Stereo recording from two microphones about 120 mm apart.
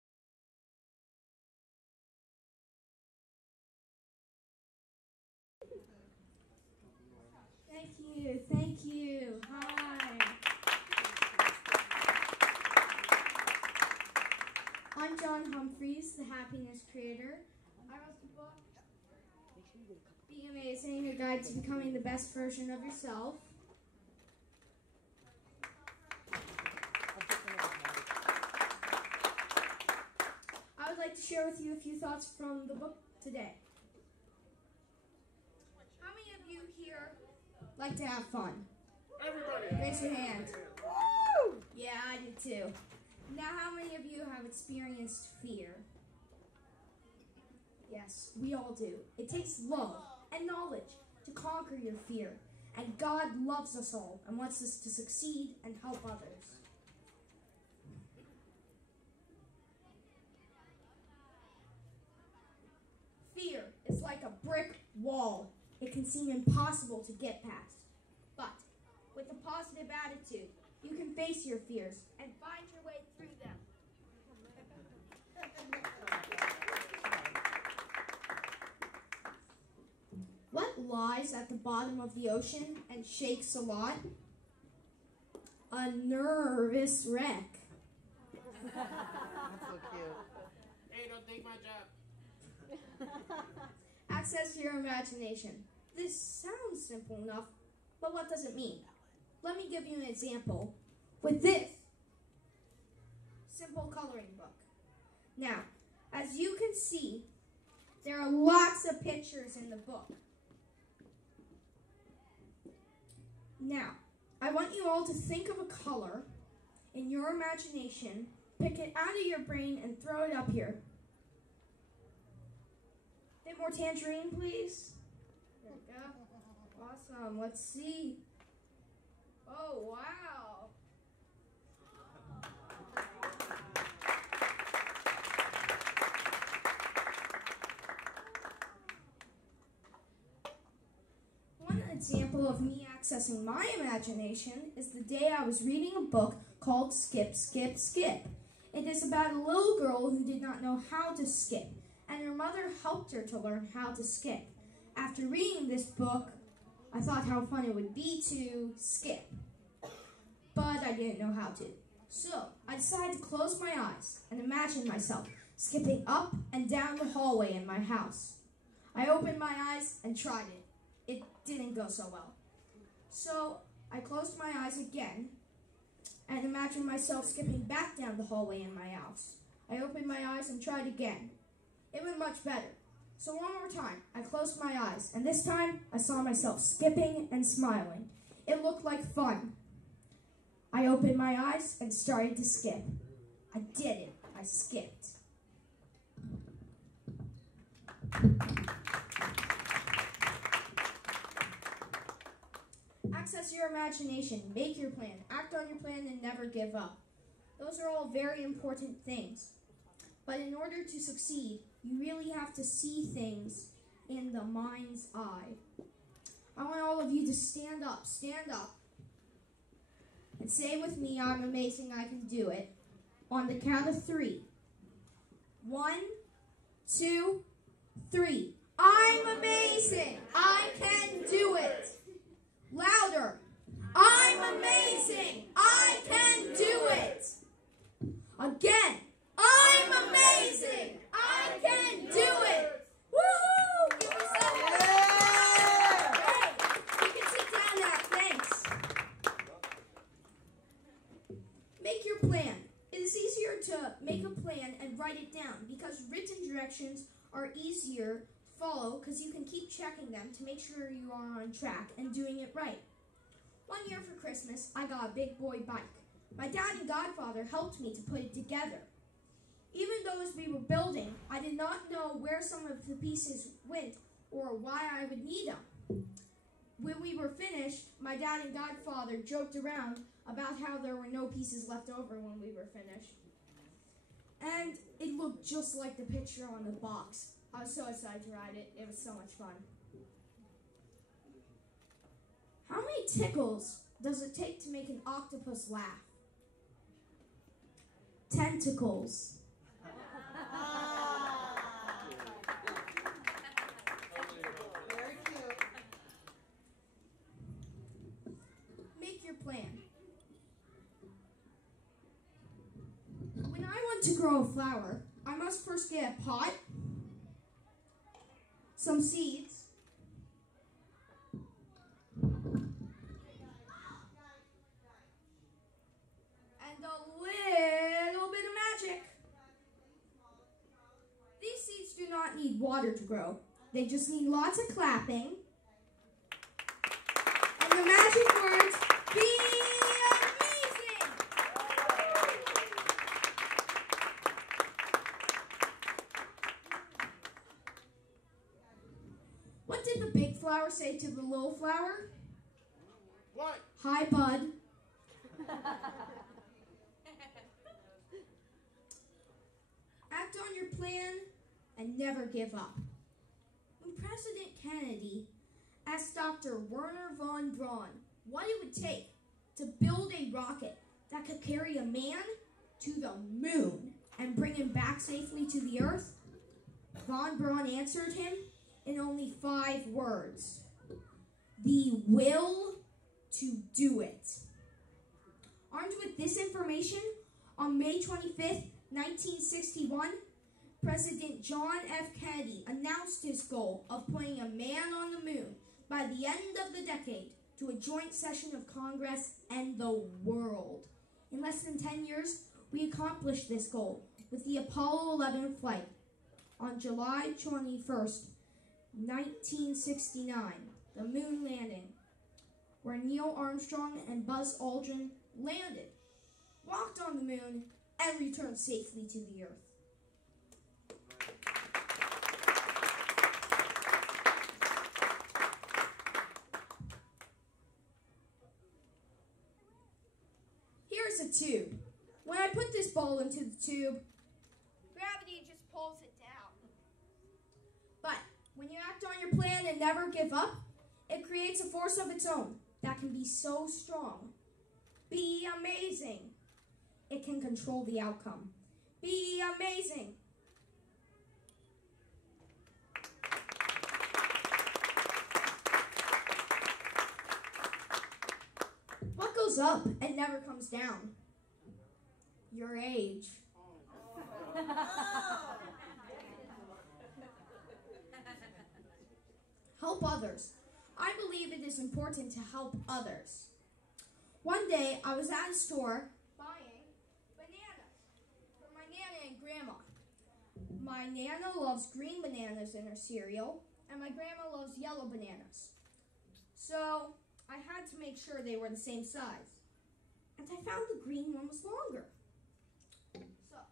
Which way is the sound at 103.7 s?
20° left (ahead or behind).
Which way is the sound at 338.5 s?
15° left (ahead or behind).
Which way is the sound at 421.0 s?
5° right (ahead or behind).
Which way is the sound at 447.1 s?
15° left (ahead or behind).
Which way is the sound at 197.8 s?
20° right (ahead or behind).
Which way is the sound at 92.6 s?
35° right (ahead or behind).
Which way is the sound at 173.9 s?
20° left (ahead or behind).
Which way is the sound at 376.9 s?
15° left (ahead or behind).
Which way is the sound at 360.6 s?
15° left (ahead or behind).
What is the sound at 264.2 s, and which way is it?
A woman's voice, 20° left (ahead or behind).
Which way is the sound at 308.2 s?
15° left (ahead or behind).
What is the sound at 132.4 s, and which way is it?
Clapping, 20° right (ahead or behind).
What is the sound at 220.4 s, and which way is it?
A child's voice, 15° left (ahead or behind).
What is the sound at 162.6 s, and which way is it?
A woman's voice, 20° left (ahead or behind).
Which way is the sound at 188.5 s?
20° left (ahead or behind).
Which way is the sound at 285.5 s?
20° left (ahead or behind).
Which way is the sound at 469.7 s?
20° left (ahead or behind).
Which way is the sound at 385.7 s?
20° left (ahead or behind).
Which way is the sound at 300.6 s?
20° left (ahead or behind).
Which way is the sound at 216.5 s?
15° left (ahead or behind).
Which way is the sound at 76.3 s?
5° right (ahead or behind).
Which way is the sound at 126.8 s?
20° left (ahead or behind).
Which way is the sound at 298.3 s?
20° left (ahead or behind).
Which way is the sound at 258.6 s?
20° left (ahead or behind).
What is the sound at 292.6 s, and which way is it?
A woman's voice, 20° left (ahead or behind).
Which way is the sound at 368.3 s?
20° left (ahead or behind).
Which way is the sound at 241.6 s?
15° left (ahead or behind).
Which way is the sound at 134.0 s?
10° right (ahead or behind).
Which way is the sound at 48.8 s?
20° left (ahead or behind).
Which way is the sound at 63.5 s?
20° left (ahead or behind).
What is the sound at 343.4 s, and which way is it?
Clapping, 10° left (ahead or behind).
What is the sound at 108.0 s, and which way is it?
A woman's voice, 20° left (ahead or behind).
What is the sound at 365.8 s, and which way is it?
A woman's voice, 20° left (ahead or behind).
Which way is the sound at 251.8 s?
15° left (ahead or behind).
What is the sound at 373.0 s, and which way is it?
A woman's voice, 15° left (ahead or behind).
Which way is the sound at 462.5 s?
15° left (ahead or behind).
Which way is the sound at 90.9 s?
30° left (ahead or behind).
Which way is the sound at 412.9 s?
20° left (ahead or behind).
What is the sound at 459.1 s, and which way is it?
A woman's voice, 15° left (ahead or behind).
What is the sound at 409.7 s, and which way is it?
A woman's voice, 20° left (ahead or behind).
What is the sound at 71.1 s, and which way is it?
A woman's voice, 20° left (ahead or behind).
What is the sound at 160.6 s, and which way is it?
A woman's voice, 20° left (ahead or behind).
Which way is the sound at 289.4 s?
25° left (ahead or behind).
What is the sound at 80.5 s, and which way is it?
A woman's voice, 20° left (ahead or behind).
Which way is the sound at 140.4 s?
5° left (ahead or behind).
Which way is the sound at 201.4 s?
10° right (ahead or behind).